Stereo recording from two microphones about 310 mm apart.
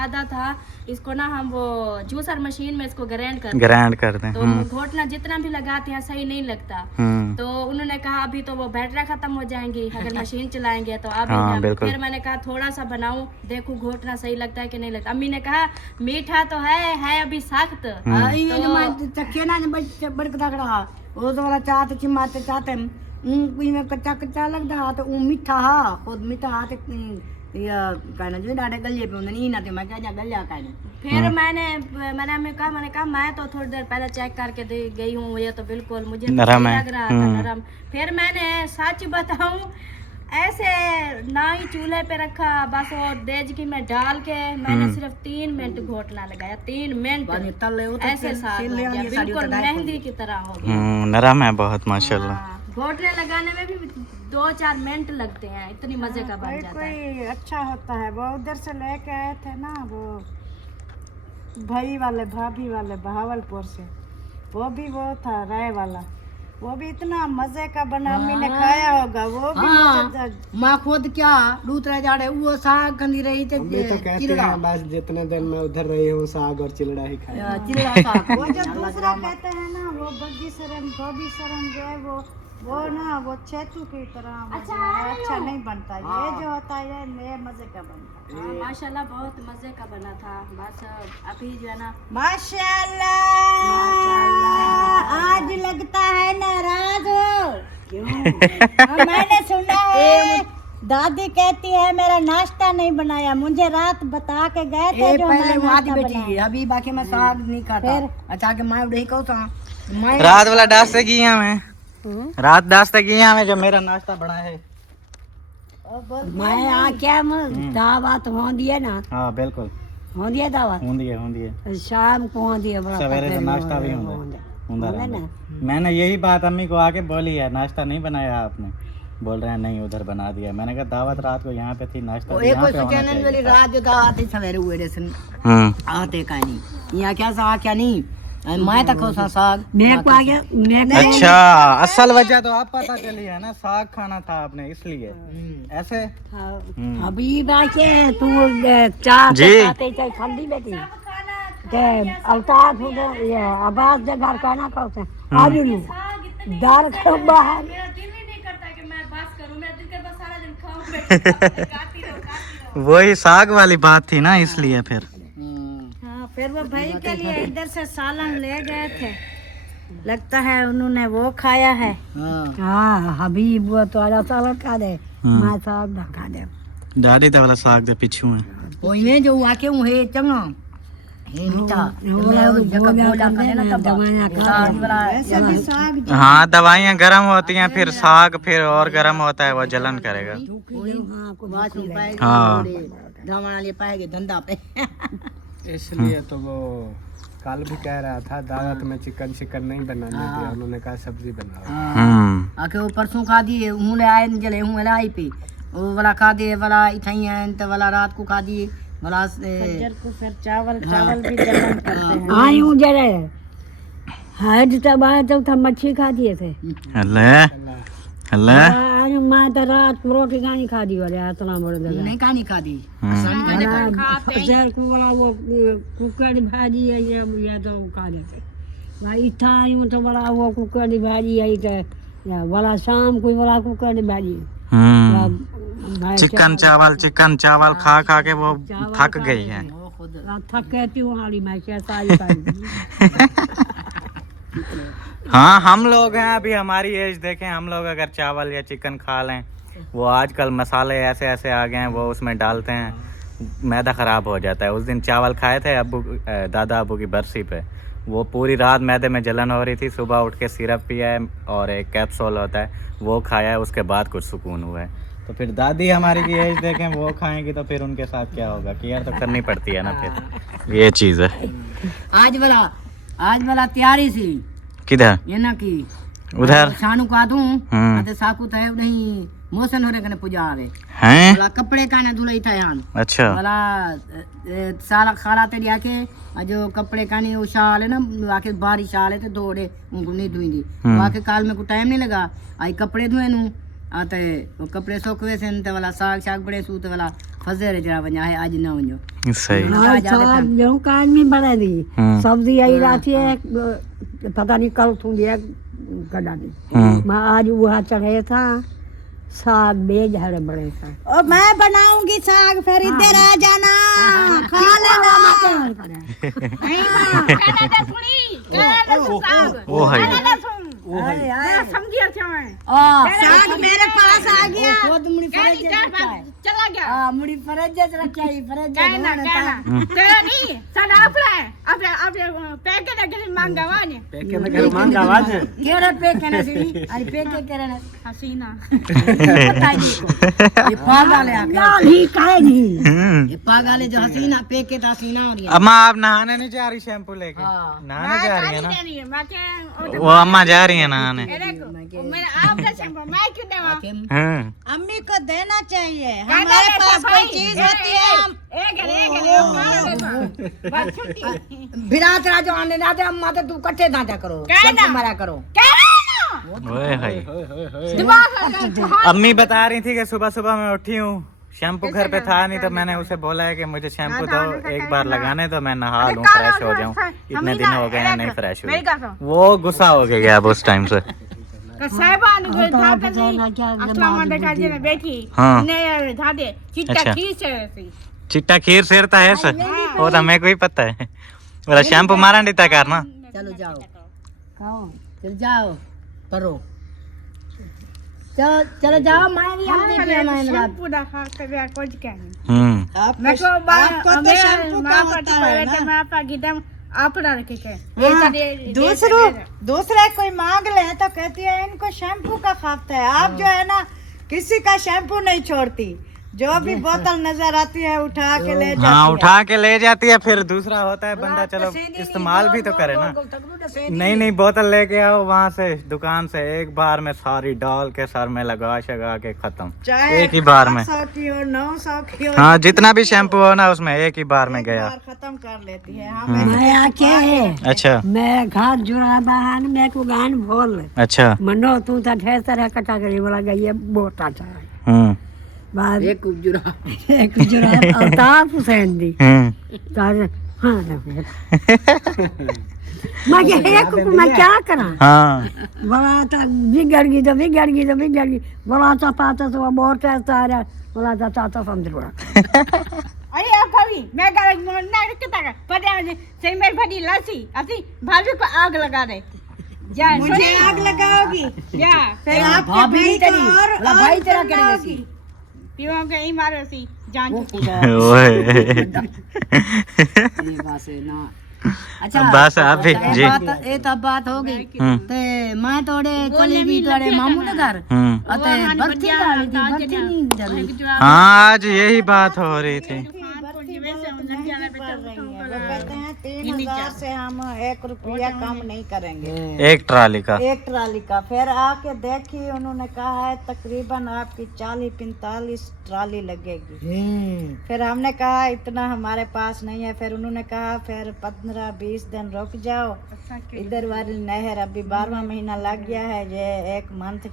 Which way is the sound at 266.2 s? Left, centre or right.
Left.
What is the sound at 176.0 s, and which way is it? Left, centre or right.
Speech, centre.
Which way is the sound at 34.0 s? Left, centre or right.
Centre.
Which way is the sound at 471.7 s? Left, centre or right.
Left.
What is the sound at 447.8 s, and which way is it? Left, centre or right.
A woman's voice, centre.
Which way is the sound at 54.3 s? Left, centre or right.
Left.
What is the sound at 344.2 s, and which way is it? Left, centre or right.
Speech, left.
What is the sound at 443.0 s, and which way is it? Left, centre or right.
Speech, centre.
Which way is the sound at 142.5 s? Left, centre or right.
Centre.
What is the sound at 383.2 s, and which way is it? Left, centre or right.
Speech, centre.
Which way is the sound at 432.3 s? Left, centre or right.
Centre.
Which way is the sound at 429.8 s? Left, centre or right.
Left.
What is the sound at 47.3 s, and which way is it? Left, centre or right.
A woman's voice, left.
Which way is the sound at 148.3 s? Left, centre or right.
Left.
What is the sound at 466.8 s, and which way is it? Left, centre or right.
Speech, centre.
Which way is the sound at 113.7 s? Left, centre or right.
Left.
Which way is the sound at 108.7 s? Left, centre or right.
Left.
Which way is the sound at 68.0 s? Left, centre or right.
Left.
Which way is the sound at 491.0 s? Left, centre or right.
Centre.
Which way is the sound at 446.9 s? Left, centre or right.
Right.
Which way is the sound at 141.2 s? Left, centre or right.
Centre.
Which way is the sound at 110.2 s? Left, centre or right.
Centre.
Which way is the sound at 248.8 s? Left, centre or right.
Centre.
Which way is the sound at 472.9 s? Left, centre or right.
Right.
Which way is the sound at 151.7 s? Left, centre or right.
Left.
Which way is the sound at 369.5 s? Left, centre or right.
Centre.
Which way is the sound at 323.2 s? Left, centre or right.
Right.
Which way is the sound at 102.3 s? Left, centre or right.
Centre.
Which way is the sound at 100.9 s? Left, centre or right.
Centre.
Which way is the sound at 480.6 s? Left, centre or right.
Right.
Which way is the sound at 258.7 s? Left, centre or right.
Centre.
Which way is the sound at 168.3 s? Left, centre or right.
Left.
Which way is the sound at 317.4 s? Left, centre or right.
Left.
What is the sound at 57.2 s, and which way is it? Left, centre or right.
Speech, centre.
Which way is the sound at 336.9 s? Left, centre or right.
Centre.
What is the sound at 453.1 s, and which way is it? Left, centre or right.
Speech, centre.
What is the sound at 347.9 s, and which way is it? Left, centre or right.
Speech, centre.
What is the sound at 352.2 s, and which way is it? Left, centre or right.
Speech, left.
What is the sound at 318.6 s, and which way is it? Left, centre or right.
A woman's voice, centre.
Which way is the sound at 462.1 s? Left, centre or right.
Centre.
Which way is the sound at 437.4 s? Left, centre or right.
Centre.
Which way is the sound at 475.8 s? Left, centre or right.
Centre.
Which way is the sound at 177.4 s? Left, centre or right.
Centre.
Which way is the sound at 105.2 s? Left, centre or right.
Left.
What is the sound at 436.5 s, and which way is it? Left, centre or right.
Speech, right.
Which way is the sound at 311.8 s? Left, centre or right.
Left.